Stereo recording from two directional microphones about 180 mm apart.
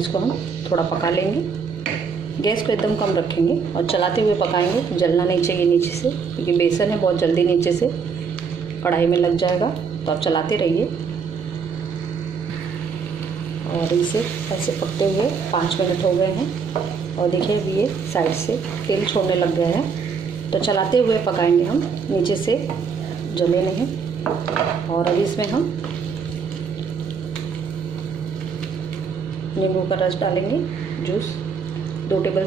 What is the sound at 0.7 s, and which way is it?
A woman's voice, 20° left (ahead or behind).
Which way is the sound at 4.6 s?
20° left (ahead or behind).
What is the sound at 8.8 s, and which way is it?
A woman's voice, 10° left (ahead or behind).